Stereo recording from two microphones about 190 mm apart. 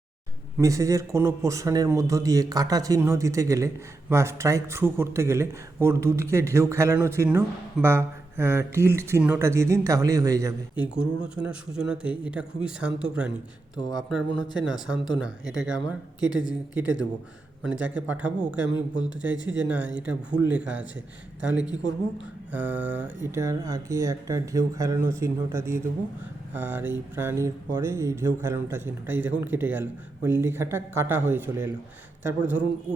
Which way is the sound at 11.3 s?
5° right (ahead or behind).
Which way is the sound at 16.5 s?
5° right (ahead or behind).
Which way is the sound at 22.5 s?
10° right (ahead or behind).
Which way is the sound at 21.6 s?
20° left (ahead or behind).